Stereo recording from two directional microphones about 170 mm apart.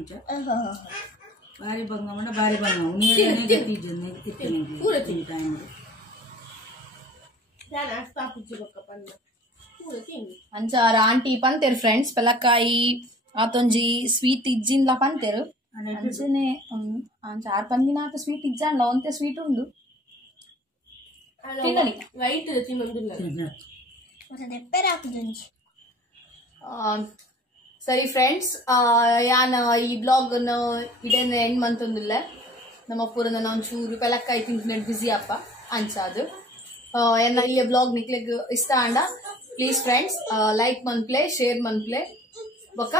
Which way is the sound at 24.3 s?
70° left (ahead or behind).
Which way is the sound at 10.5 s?
30° right (ahead or behind).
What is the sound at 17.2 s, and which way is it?
A woman's voice, 25° right (ahead or behind).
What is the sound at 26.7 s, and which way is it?
A woman's voice, 20° left (ahead or behind).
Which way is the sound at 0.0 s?
55° left (ahead or behind).